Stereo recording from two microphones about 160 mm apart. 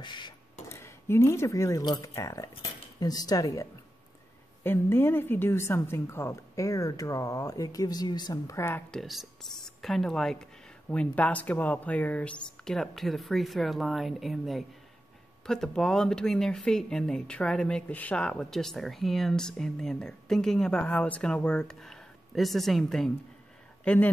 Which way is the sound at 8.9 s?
Centre (ahead or behind).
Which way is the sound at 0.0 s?
30° left (ahead or behind).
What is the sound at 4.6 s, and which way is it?
A woman's voice, 15° left (ahead or behind).